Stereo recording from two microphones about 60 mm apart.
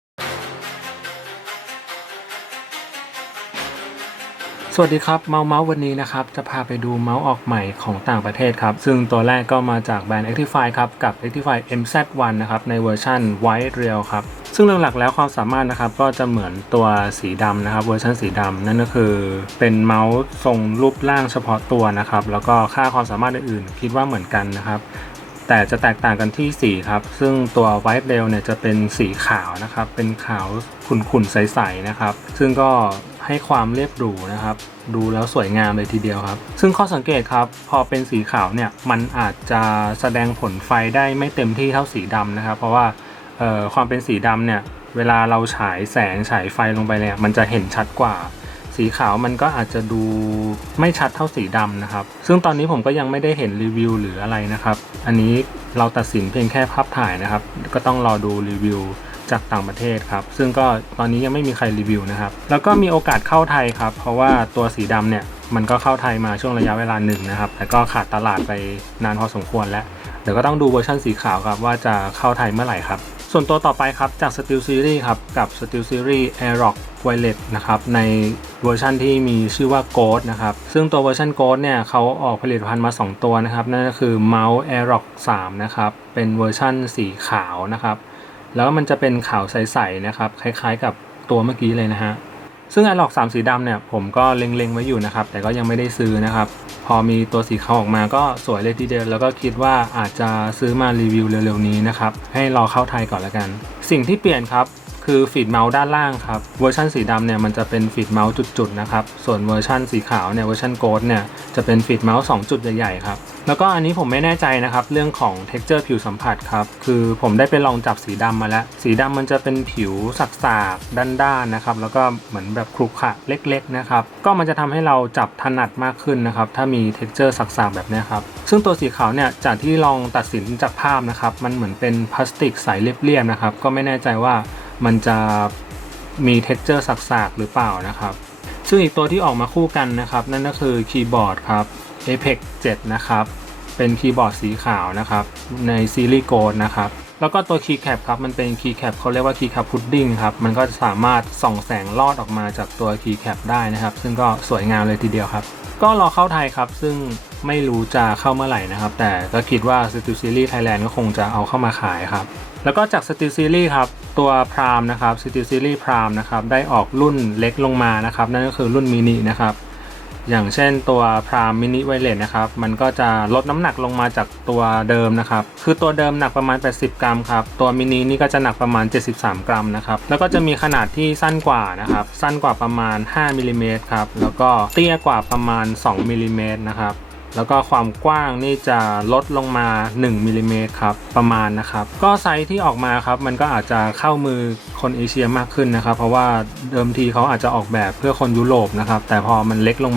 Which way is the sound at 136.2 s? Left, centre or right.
Centre.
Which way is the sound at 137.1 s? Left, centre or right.
Centre.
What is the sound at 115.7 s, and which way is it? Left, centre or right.
Speech, centre.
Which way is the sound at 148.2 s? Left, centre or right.
Right.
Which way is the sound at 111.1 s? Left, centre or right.
Centre.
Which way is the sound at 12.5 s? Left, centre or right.
Centre.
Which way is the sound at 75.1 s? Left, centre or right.
Centre.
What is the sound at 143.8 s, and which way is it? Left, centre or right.
Speech, right.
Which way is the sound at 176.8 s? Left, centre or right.
Centre.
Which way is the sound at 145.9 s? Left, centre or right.
Centre.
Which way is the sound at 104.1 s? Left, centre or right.
Right.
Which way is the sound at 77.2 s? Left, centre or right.
Centre.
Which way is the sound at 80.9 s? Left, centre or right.
Right.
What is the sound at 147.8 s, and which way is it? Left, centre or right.
A man's voice, centre.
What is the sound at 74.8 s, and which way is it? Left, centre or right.
Speech, centre.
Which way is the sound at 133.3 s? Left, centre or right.
Centre.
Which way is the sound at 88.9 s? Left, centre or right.
Centre.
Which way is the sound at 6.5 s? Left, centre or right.
Centre.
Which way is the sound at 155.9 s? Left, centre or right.
Centre.